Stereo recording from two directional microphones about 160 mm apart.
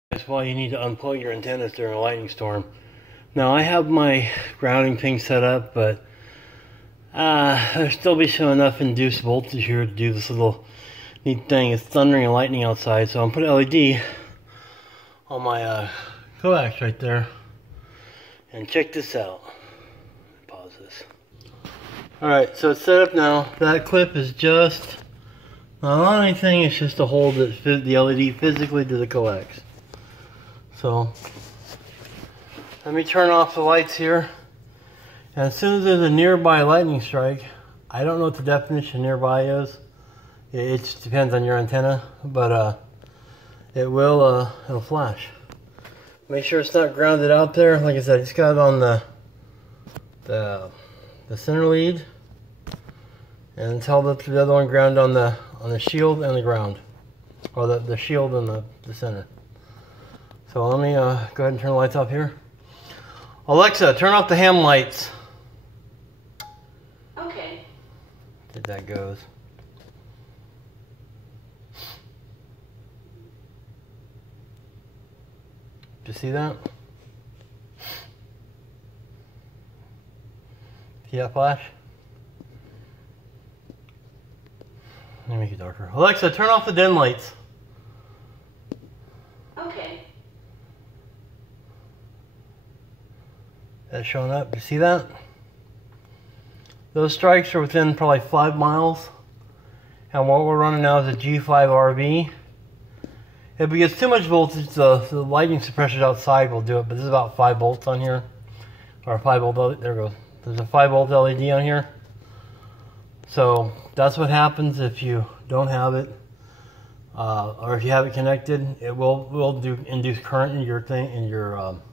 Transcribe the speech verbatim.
That's why you need to unplug your antennas during a lightning storm. Now I have my grounding thing set up, but uh, there'll still be some enough induced voltage here to do this little neat thing. It's thundering and lightning outside, so I'm putting L E D on my uh, coax right there. And check this out. Pause this. Alright, so it's set up now. That clip is just not on anything, it's just to hold it, the L E D physically to the coax. So, let me turn off the lights here. And as soon as there's a nearby lightning strike, I don't know what the definition of nearby is. It just depends on your antenna, but uh, it will, uh, it'll flash. Make sure it's not grounded out there. Like I said, I just got it on the, the, the center lead. And it's held up to the other one, grounded on the, on the shield and the ground. Or the, the shield and the, the center. So let me uh, go ahead and turn the lights off here. Alexa, turn off the ham lights. Okay. Did that goes. Did you see that? See that flash? Let me make it darker. Alexa, turn off the den lights. Okay. That's showing up. You see that? Those strikes are within probably five miles. And what we're running now is a G five R V. If it gets too much voltage, the, the lightning suppressors outside will do it. But this is about five volts on here. Or five volt, there it goes. There's a five volt L E D on here. So that's what happens if you don't have it. Uh, or if you have it connected, it will, will do induce current in your thing, in your um,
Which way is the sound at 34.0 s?
10° right (ahead or behind).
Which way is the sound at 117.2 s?
20° right (ahead or behind).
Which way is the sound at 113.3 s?
10° right (ahead or behind).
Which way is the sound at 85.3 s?
10° right (ahead or behind).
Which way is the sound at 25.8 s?
10° right (ahead or behind).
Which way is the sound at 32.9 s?
5° right (ahead or behind).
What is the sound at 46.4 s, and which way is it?
Speech, 10° left (ahead or behind).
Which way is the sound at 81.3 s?
5° right (ahead or behind).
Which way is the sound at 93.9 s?
5° right (ahead or behind).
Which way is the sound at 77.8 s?
15° right (ahead or behind).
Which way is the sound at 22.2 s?
Centre (ahead or behind).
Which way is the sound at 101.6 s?
10° right (ahead or behind).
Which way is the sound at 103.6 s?
15° right (ahead or behind).